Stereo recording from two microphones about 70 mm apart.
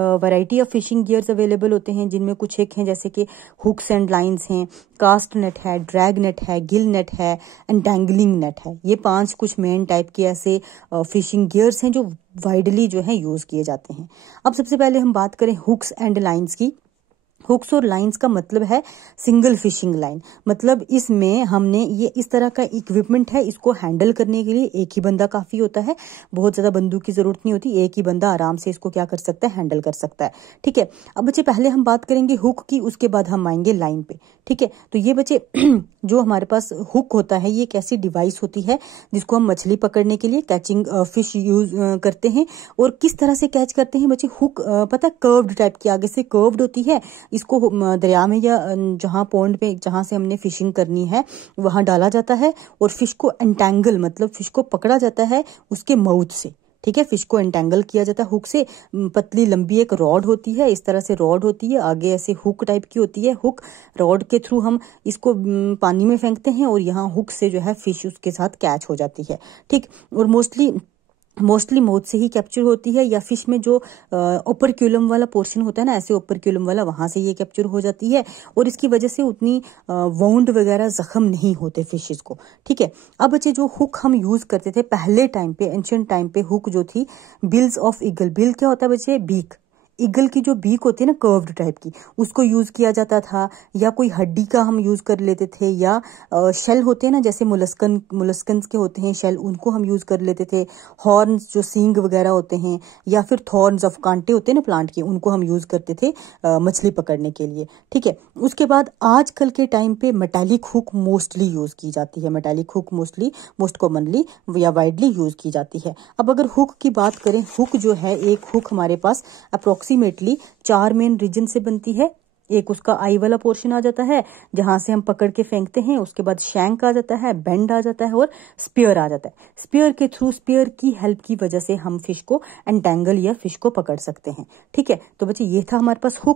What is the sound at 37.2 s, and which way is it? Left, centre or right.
Speech, right.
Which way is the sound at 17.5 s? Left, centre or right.
Right.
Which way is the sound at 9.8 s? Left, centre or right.
Right.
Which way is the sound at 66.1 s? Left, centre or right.
Right.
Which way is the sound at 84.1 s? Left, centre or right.
Right.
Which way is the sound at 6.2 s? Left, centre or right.
Right.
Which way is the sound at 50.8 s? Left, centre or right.
Right.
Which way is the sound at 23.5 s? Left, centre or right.
Right.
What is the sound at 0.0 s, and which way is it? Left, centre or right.
A woman's voice, right.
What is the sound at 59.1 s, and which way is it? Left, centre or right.
A woman's voice, right.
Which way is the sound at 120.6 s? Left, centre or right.
Right.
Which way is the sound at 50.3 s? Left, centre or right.
Right.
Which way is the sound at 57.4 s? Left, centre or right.
Right.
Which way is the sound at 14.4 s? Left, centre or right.
Right.